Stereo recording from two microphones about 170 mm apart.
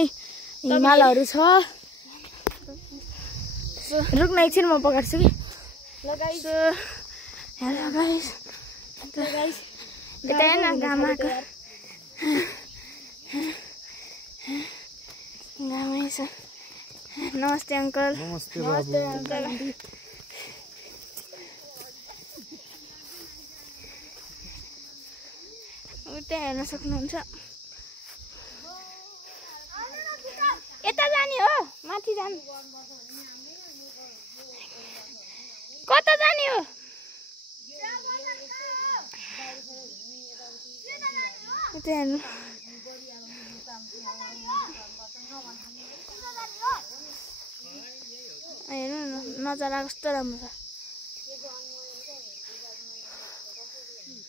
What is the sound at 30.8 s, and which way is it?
Speech, 10° left (ahead or behind).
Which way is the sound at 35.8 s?
5° left (ahead or behind).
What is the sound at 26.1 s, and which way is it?
Speech, centre (ahead or behind).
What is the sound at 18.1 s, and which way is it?
Cricket, 20° left (ahead or behind).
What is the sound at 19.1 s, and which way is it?
Speech, 10° left (ahead or behind).